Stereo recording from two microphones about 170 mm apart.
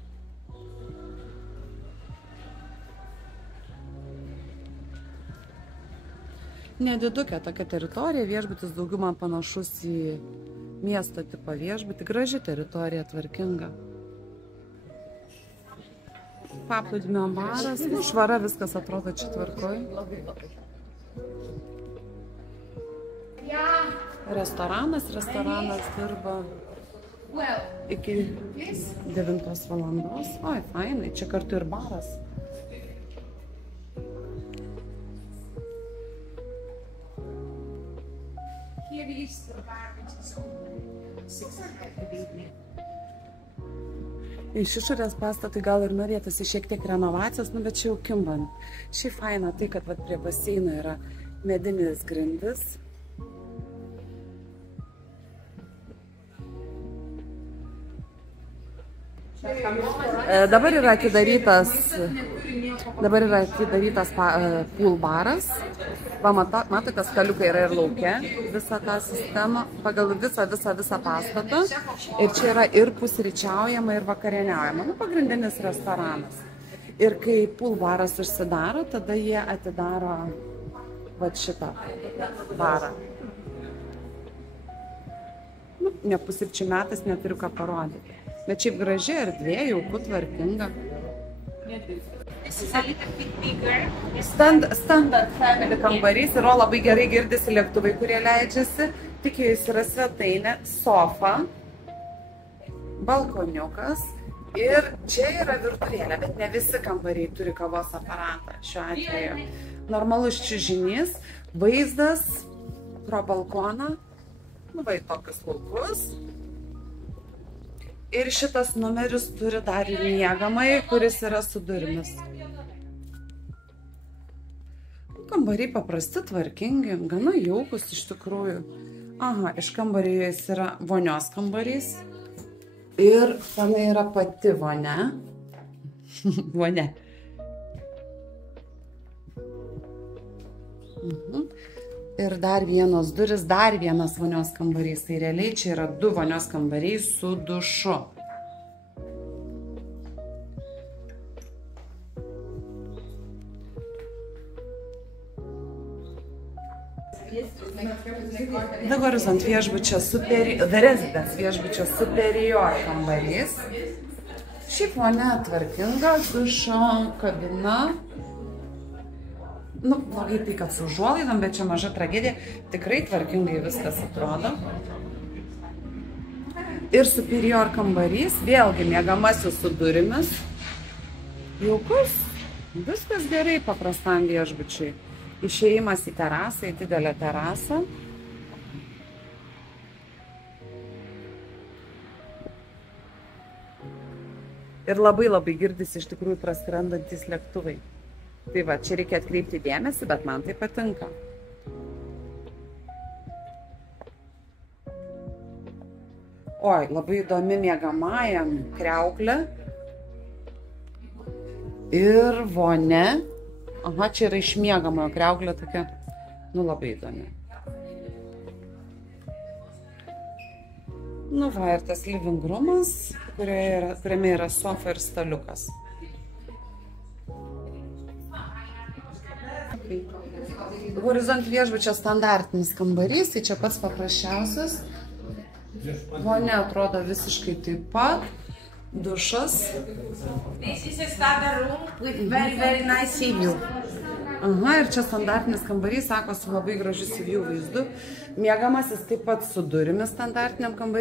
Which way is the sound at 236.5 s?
10° right (ahead or behind).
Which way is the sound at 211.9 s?
15° right (ahead or behind).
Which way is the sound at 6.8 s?
35° right (ahead or behind).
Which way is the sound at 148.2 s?
Centre (ahead or behind).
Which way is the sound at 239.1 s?
5° left (ahead or behind).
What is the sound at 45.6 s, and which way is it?
A woman's voice, 15° right (ahead or behind).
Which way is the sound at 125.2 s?
Centre (ahead or behind).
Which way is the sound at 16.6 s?
5° right (ahead or behind).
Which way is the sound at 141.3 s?
15° right (ahead or behind).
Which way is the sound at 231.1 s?
15° right (ahead or behind).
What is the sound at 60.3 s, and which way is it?
A woman's voice, 10° right (ahead or behind).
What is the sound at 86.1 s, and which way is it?
Speech, centre (ahead or behind).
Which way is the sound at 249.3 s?
5° right (ahead or behind).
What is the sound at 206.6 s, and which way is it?
Speech, 5° right (ahead or behind).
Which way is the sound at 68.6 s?
15° right (ahead or behind).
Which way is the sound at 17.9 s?
15° right (ahead or behind).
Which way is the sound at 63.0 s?
20° right (ahead or behind).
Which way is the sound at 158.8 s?
5° left (ahead or behind).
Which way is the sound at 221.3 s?
5° right (ahead or behind).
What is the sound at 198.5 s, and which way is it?
A woman's voice, 10° right (ahead or behind).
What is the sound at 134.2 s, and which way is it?
Speech, 20° right (ahead or behind).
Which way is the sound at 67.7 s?
5° right (ahead or behind).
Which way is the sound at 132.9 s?
35° right (ahead or behind).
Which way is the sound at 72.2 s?
30° right (ahead or behind).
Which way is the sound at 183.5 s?
10° right (ahead or behind).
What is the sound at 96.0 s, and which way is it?
A woman's voice, 10° right (ahead or behind).